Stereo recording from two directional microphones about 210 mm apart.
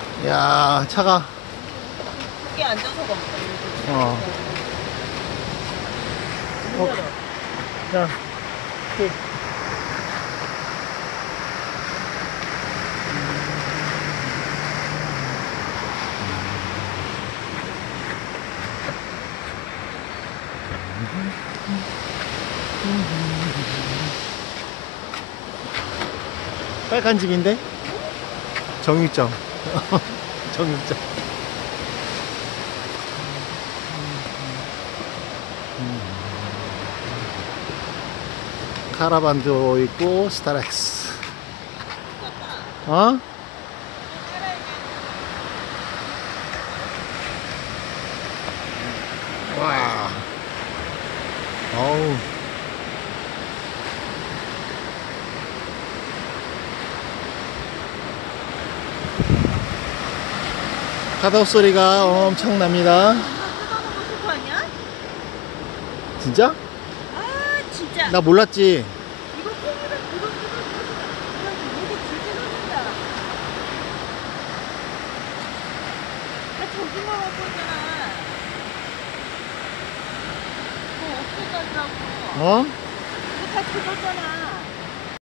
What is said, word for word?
야, 차가. 여기 앉아서 먹자. 어. 어. 자, 오케이. 빨간 집인데? 정육점. 정육점. 카라반도 있고 스타렉스. 어? 와. 어우. 파도 소리가 엄청납니다. 뜯어먹고 싶어 하냐? 진짜? 아 진짜. 나 몰랐지. 이거 콩이랑 이거 이거 진짜 넣는다. 나 저기 먹을 거잖아. 그거 어떻게 가더라고. 어? 이거 다 죽었잖아.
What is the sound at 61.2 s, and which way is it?
Speech, 5° left (ahead or behind).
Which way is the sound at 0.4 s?
25° left (ahead or behind).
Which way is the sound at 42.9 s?
5° left (ahead or behind).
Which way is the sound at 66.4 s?
25° left (ahead or behind).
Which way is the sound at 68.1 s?
10° left (ahead or behind).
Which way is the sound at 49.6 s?
5° left (ahead or behind).